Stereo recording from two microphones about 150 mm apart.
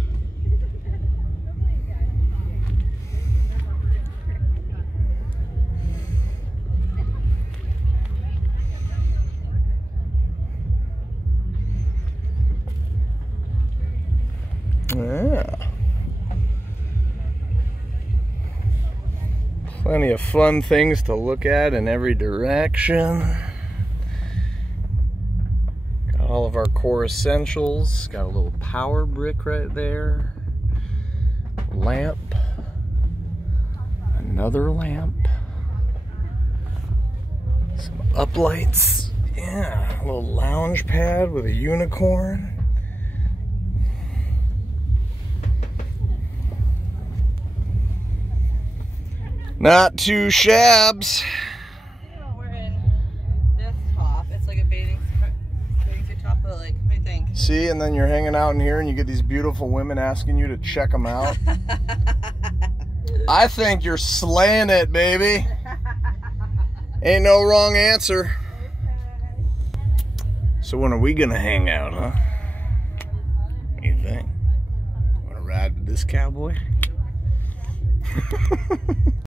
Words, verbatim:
Yeah. Plenty of fun things to look at in every direction. Got all of our core essentials. Got a little power brick right there. Lamp. Another lamp. Some uplights. Yeah, a little lounge pad with a unicorn. Not two shabs. No, we're in this top. It's like a bathing, bathing suit top, but like, what do you think? See, and then you're hanging out in here and you get these beautiful women asking you to check them out. I think you're slaying it, baby. Ain't no wrong answer. So when are we gonna hang out, huh? What do you think? Wanna ride with this cowboy?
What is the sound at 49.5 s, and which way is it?
Speech, centre (ahead or behind).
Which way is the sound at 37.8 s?
Centre (ahead or behind).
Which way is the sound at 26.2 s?
Centre (ahead or behind).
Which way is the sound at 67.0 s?
Centre (ahead or behind).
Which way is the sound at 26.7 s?
Centre (ahead or behind).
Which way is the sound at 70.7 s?
5° left (ahead or behind).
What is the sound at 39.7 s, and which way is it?
Speech, 10° left (ahead or behind).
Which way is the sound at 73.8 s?
5° left (ahead or behind).